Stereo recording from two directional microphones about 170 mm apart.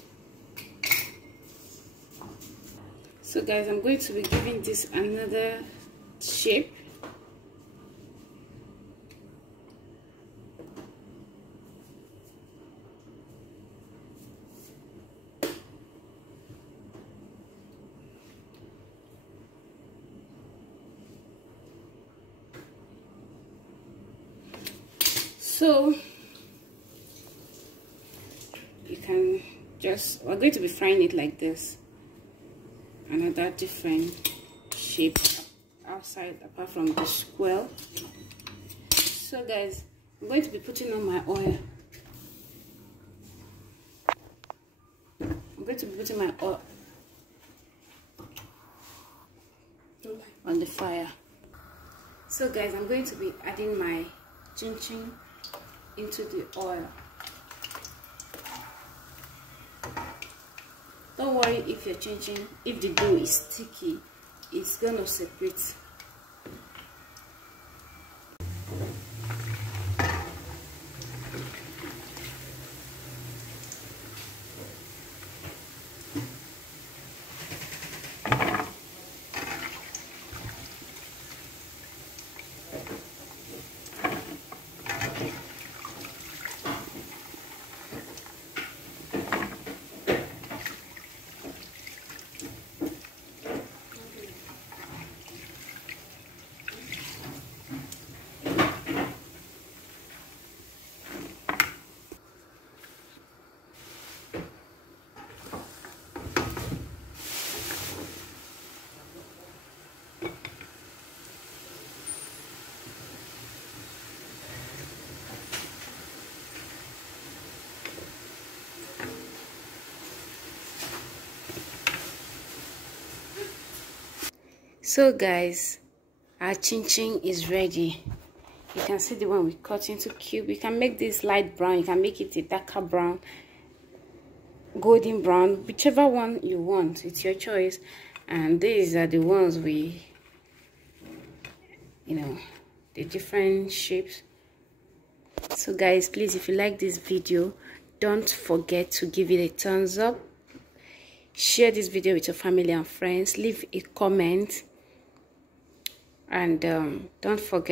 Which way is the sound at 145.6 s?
5° right (ahead or behind).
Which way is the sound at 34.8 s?
55° right (ahead or behind).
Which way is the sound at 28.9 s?
50° right (ahead or behind).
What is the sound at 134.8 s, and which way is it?
Speech, centre (ahead or behind).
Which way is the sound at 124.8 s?
Centre (ahead or behind).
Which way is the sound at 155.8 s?
Centre (ahead or behind).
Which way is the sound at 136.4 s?
20° right (ahead or behind).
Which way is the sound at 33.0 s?
50° right (ahead or behind).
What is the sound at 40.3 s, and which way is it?
Speech, 40° right (ahead or behind).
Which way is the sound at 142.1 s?
Centre (ahead or behind).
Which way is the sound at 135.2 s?
5° right (ahead or behind).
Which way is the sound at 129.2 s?
10° right (ahead or behind).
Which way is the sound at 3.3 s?
55° right (ahead or behind).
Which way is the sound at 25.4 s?
55° right (ahead or behind).